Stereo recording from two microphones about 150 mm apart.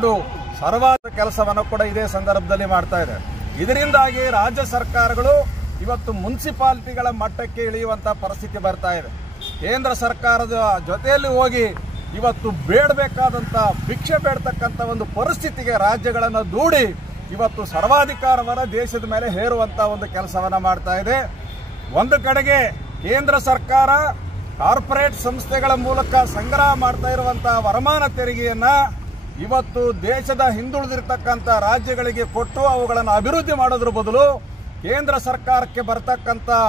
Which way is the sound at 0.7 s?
20° right (ahead or behind).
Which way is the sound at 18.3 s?
20° right (ahead or behind).